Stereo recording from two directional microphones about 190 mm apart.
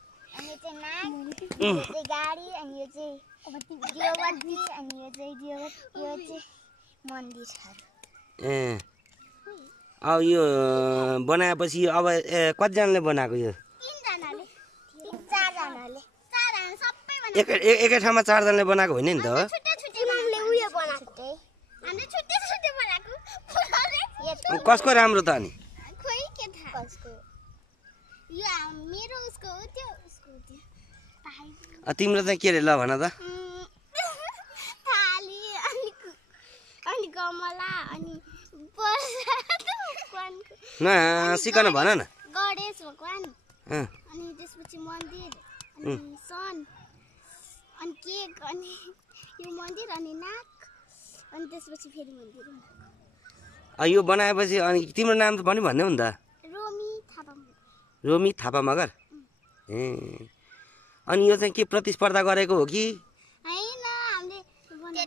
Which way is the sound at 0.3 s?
5° right (ahead or behind).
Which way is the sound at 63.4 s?
25° left (ahead or behind).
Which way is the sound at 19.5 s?
60° left (ahead or behind).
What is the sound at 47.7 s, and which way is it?
A child's voice, 10° left (ahead or behind).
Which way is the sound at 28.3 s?
50° left (ahead or behind).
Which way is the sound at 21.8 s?
60° left (ahead or behind).